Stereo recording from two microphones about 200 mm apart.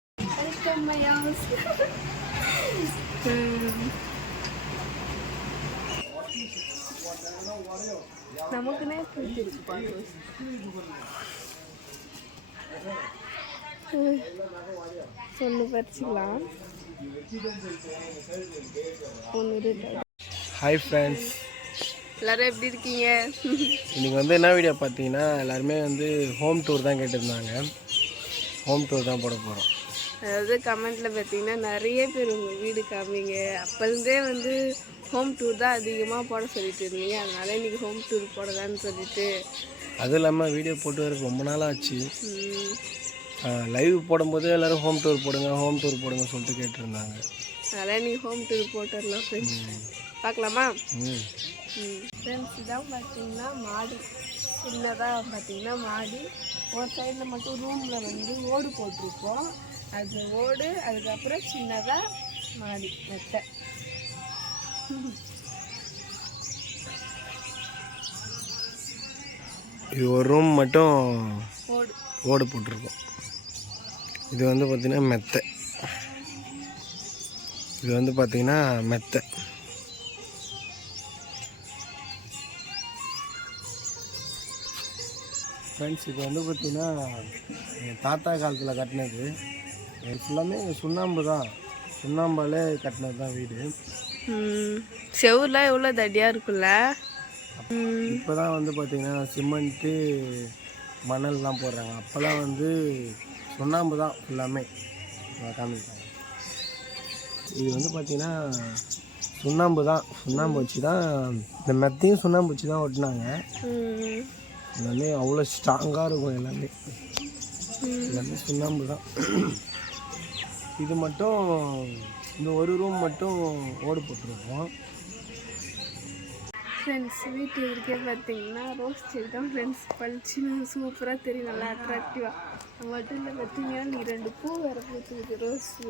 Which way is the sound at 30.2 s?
5° right (ahead or behind).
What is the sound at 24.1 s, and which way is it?
Speech, 5° left (ahead or behind).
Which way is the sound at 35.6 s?
15° right (ahead or behind).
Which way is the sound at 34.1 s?
20° right (ahead or behind).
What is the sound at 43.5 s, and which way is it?
Speech, 5° left (ahead or behind).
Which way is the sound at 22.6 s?
20° right (ahead or behind).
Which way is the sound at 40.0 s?
Centre (ahead or behind).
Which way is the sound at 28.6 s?
5° left (ahead or behind).